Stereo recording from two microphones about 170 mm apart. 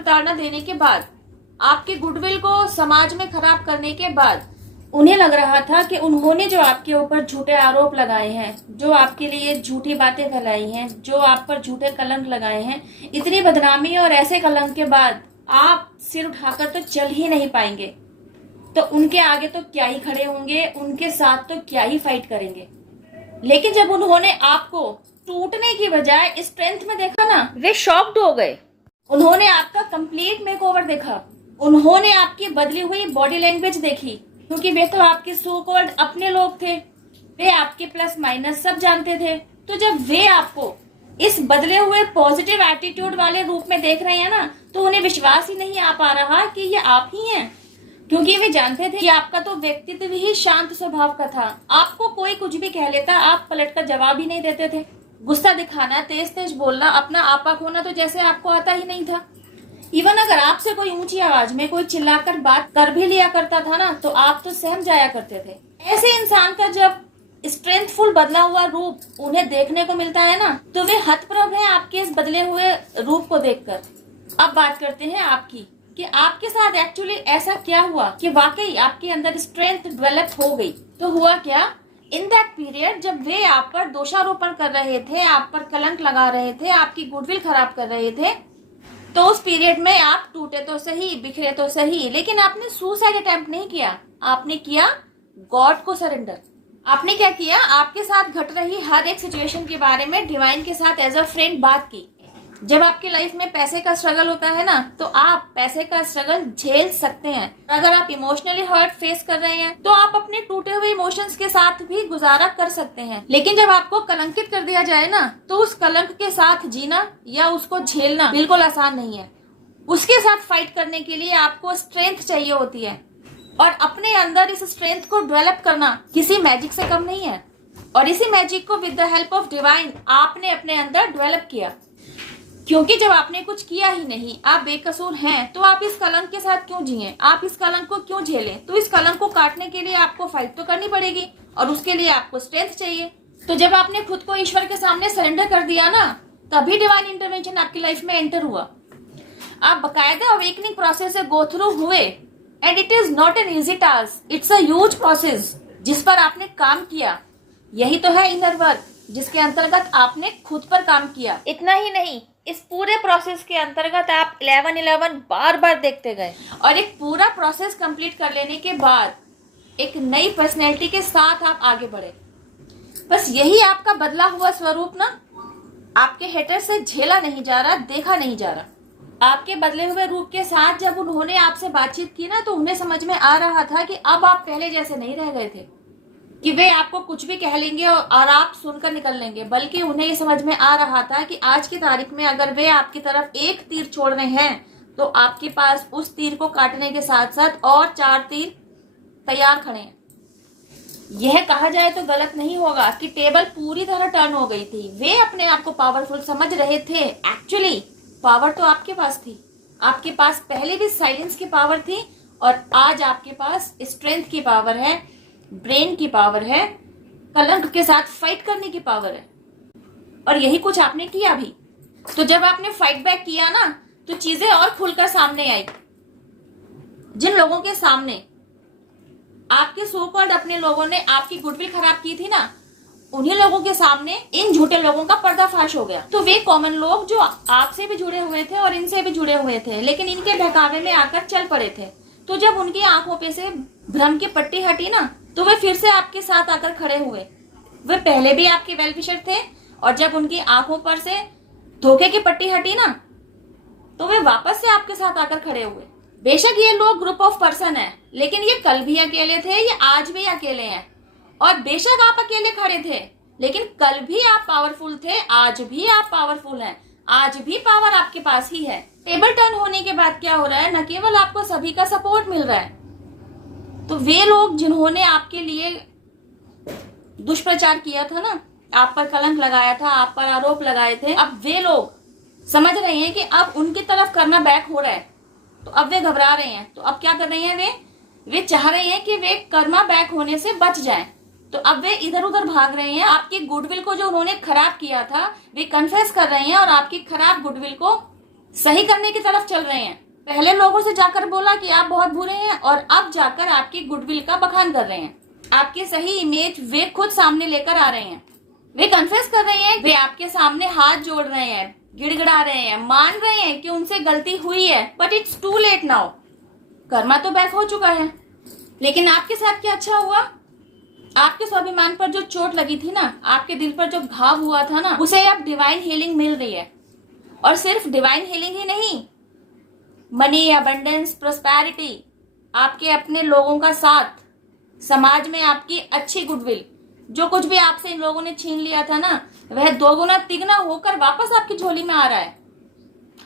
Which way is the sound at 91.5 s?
30° right (ahead or behind).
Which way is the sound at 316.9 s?
30° right (ahead or behind).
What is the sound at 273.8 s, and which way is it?
A woman's voice, 35° right (ahead or behind).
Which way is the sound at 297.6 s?
35° right (ahead or behind).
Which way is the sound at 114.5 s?
25° right (ahead or behind).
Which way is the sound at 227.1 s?
25° right (ahead or behind).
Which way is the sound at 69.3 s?
35° right (ahead or behind).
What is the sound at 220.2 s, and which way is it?
A woman's voice, 35° right (ahead or behind).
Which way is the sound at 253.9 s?
40° right (ahead or behind).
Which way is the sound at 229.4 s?
35° right (ahead or behind).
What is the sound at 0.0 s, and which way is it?
A woman's voice, 35° right (ahead or behind).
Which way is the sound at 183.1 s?
25° right (ahead or behind).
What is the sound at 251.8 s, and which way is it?
A woman's voice, 30° right (ahead or behind).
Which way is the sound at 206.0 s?
30° right (ahead or behind).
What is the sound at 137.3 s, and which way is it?
A woman's voice, 30° right (ahead or behind).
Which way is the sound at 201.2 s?
35° right (ahead or behind).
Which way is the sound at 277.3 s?
30° right (ahead or behind).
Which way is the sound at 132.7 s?
35° right (ahead or behind).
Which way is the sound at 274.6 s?
30° right (ahead or behind).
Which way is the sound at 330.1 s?
35° right (ahead or behind).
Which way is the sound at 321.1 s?
35° right (ahead or behind).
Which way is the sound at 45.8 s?
40° right (ahead or behind).